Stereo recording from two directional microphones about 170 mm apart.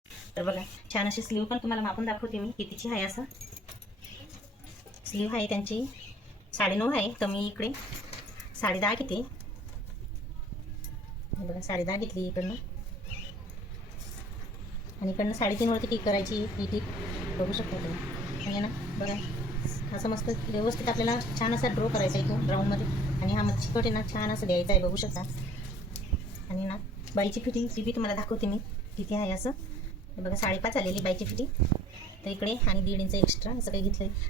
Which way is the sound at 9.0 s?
25° left (ahead or behind).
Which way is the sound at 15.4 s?
20° left (ahead or behind).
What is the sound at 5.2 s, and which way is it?
A woman's voice, 10° left (ahead or behind).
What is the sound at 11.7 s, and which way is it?
A woman's voice, 20° left (ahead or behind).